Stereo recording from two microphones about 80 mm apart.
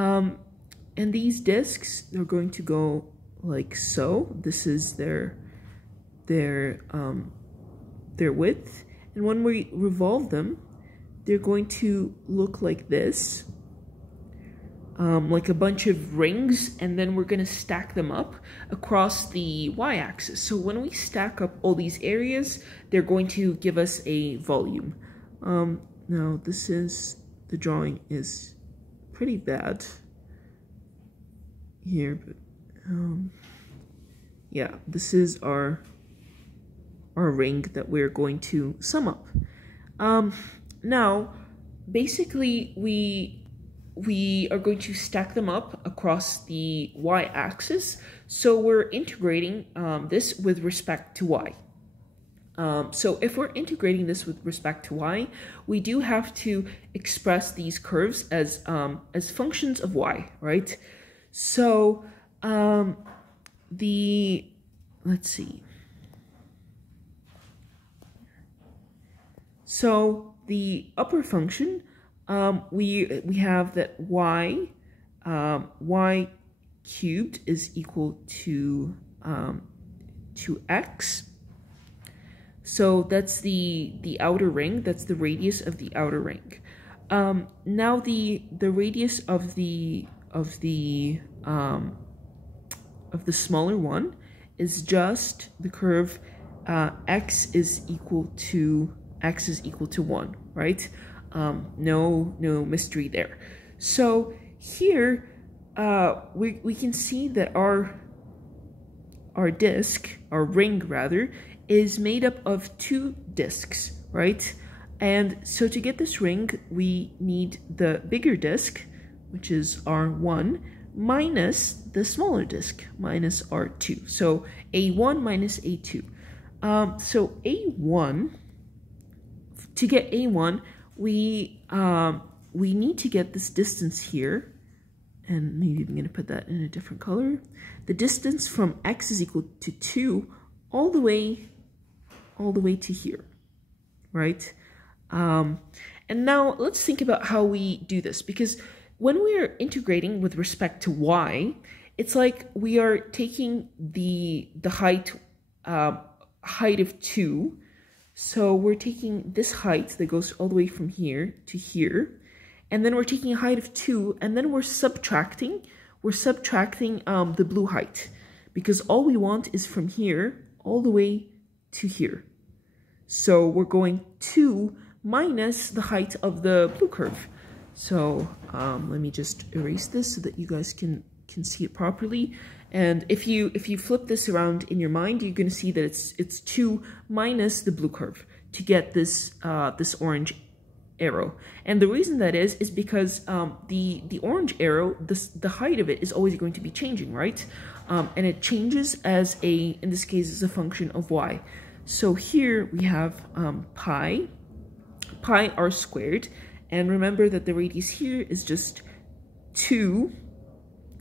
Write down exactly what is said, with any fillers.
Um, and these discs, they're going to go like so. This is their, their, um, their width. And when we revolve them, they're going to look like this. Um, like a bunch of rings, and then we're going to stack them up across the y-axis. So when we stack up all these areas, they're going to give us a volume. Um, now this is, the drawing is pretty bad here, but um, yeah, this is our, our ring that we're going to sum up. Um, now, basically we we are going to stack them up across the y-axis, so we're integrating um, this with respect to y. Um, so if we're integrating this with respect to y, we do have to express these curves as, um, as functions of y, right? So um, the, let's see. So the upper function, Um, we we have that y um, y cubed is equal to um, to x. So that's the the outer ring. That's the radius of the outer ring. Um, now the the radius of the of the um, of the smaller one is just the curve uh, x is equal to x is equal to one, right? Um, no, no mystery there. So here, uh, we, we can see that our, our disc, our ring rather, is made up of two discs, right? And so to get this ring, we need the bigger disc, which is R one, minus the smaller disc, minus R two. So A one minus A two. Um, so A one, to get A one, we um, we need to get this distance here, and maybe I'm going to put that in a different color. The distance from x is equal to two all the way, all the way to here, right? Um, and now let's think about how we do this, because when we are integrating with respect to y, it's like we are taking the the height uh, height of two. So we're taking this height that goes all the way from here to here, and then we're taking a height of two, and then we're subtracting, we're subtracting um, the blue height, because all we want is from here all the way to here. So we're going two minus the height of the blue curve. So um, let me just erase this so that you guys can, can see it properly. And if you if you flip this around in your mind, you're going to see that it's it's two minus the blue curve to get this uh, this orange arrow. And the reason that is is because um, the the orange arrow, this the height of it is always going to be changing, right? Um, and it changes as a in this case as a function of y. So here we have um, pi pi r squared, and remember that the radius here is just two.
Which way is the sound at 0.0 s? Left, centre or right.
Centre.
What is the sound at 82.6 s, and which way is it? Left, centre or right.
Speech, right.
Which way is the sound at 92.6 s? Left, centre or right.
Right.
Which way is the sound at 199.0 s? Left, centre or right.
Right.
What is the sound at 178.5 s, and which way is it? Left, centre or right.
Speech, right.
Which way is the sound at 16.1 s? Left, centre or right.
Centre.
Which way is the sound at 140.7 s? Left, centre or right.
Right.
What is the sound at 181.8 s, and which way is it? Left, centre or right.
Speech, centre.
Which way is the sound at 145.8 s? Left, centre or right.
Centre.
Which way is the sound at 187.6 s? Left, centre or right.
Right.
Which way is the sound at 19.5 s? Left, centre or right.
Centre.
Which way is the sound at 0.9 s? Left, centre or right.
Right.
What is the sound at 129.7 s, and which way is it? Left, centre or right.
Speech, right.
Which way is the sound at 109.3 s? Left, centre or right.
Right.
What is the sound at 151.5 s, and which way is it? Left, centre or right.
A woman's voice, right.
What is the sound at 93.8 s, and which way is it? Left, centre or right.
A woman's voice, right.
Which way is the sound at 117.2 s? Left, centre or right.
Centre.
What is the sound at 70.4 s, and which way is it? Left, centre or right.
Speech, right.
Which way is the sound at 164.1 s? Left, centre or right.
Right.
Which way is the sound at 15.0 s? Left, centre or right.
Right.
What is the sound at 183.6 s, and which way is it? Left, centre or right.
Speech, right.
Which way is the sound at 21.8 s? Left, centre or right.
Centre.